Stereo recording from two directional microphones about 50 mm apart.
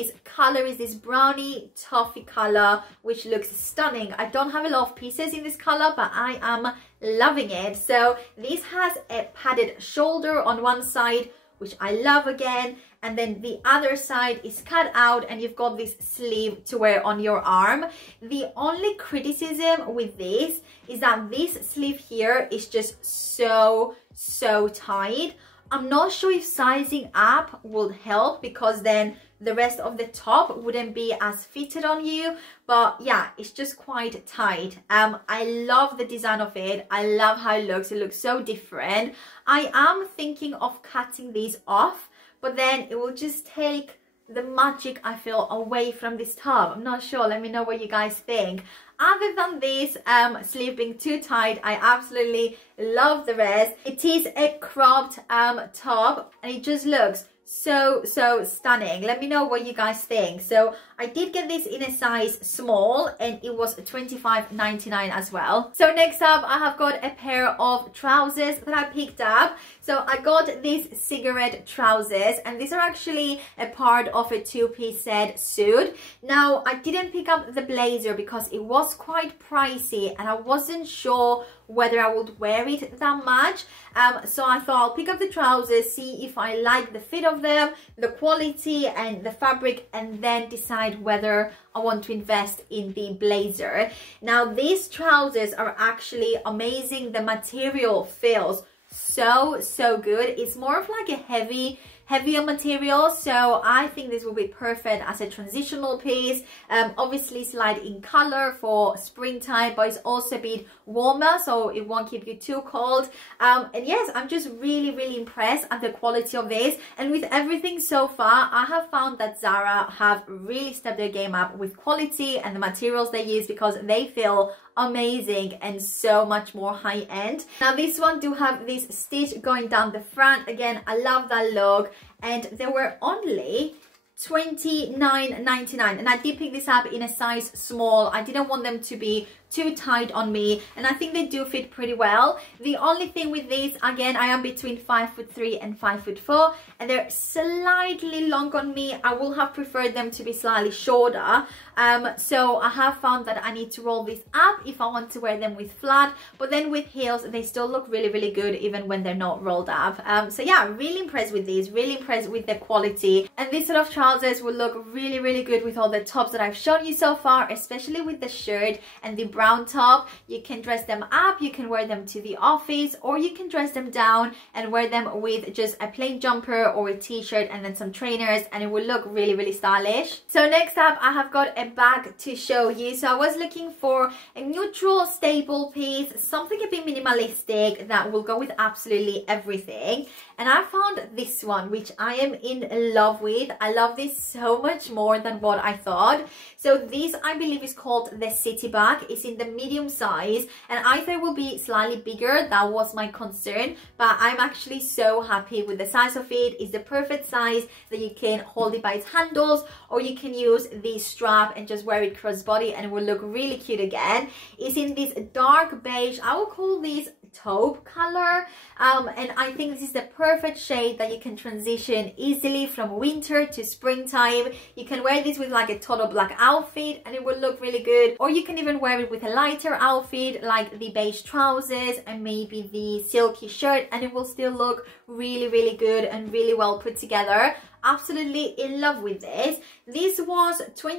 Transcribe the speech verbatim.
This color is this brownie toffee color, which looks stunning. I don't have a lot of pieces in this color, but I am loving it. So this has a padded shoulder on one side, which I love again, and then the other side is cut out and you've got this sleeve to wear on your arm. The only criticism with this is that this sleeve here is just so so tight. I'm not sure if sizing up would help, because then the rest of the top wouldn't be as fitted on you, but yeah, it's just quite tight. um I love the design of it. I love how it looks. It looks so different. I am thinking of cutting these off, but then it will just take the magic, I feel, away from this top. I'm not sure. Let me know what you guys think. Other than this um sleeve being too tight, I absolutely love the rest. It is a cropped um top and it just looks so so stunning. Let me know what you guys think. So I did get this in a size small and it was twenty-five ninety-nine as well. So next up, I have got a pair of trousers that I picked up. So I got these cigarette trousers, and these are actually a part of a two-piece set suit. Now I didn't pick up the blazer because it was quite pricey and I wasn't sure whether I would wear it that much. Um, so I thought I'll pick up the trousers, see if I like the fit of them, the quality and the fabric, and then decide whether I want to invest in the blazer. Now these trousers are actually amazing. The material feels so so good. It's more of like a heavy heavier material, so I think this will be perfect as a transitional piece. Um, obviously it's light in color for springtime, but it's also a bit warmer, so it won't keep you too cold. Um, and yes, I'm just really really impressed at the quality of this. And with everything so far, I have found that Zara have really stepped their game up with quality and the materials they use, because they feel amazing and so much more high end. Now this one do have this stitch going down the front. Again, I love that look, and they were only twenty-nine ninety-nine, and I did pick this up in a size small. I didn't want them to be too tight on me, and I think they do fit pretty well. The only thing with these, again, I am between five foot three and five foot four, and they're slightly long on me. I will have preferred them to be slightly shorter. Um, so I have found that I need to roll this up if I want to wear them with flat, but then with heels, they still look really, really good even when they're not rolled up. Um, so yeah, really impressed with these, really impressed with the quality. And this sort of trousers will look really, really good with all the tops that I've shown you so far, especially with the shirt and the brown top. You can dress them up, you can wear them to the office, or you can dress them down and wear them with just a plain jumper or a t-shirt and then some trainers, and it will look really, really stylish. So next up, I have got a bag to show you. So I was looking for a neutral staple piece, something a bit minimalistic that will go with absolutely everything, and I found this one, which I am in love with. I love this so much more than what I thought. So this, I believe, is called the City Bag. It's in the medium size, and I thought it will be slightly bigger. That was my concern, but I'm actually so happy with the size of it. It's the perfect size that you can hold it by its handles, or you can use the strap and just wear it crossbody and it will look really cute again. It's in this dark beige, I will call this taupe color, um, and I think this is the perfect shade that you can transition easily from winter to springtime. You can wear this with like a total black outfit and it will look really good, or you can even wear it with a lighter outfit like the beige trousers and maybe the silky shirt, and it will still look really, really good and really well put together. Absolutely in love with this. This was twenty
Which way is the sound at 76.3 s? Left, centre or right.
Left.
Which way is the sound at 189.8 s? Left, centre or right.
Left.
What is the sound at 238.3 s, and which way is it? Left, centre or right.
A woman's voice, centre.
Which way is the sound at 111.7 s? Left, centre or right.
Left.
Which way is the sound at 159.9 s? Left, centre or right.
Centre.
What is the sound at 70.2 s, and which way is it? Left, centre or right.
Speech, centre.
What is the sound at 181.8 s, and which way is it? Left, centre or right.
A woman's voice, centre.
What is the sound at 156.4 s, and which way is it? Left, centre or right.
Speech, centre.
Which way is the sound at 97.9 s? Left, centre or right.
Centre.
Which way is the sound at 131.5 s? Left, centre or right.
Left.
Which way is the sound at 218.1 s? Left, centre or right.
Left.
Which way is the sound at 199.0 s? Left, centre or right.
Left.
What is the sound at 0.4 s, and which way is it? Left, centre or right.
A woman's voice, left.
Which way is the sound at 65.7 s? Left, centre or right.
Left.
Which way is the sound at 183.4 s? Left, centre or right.
Centre.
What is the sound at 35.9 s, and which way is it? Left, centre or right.
A woman's voice, centre.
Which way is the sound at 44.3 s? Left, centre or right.
Left.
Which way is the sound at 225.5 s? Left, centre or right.
Left.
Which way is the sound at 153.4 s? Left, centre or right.
Left.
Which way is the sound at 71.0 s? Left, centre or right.
Left.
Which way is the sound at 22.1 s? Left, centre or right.
Left.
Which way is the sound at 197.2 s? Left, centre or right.
Left.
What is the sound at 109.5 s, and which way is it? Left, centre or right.
Speech, left.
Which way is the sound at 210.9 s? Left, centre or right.
Left.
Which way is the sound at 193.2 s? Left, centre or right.
Left.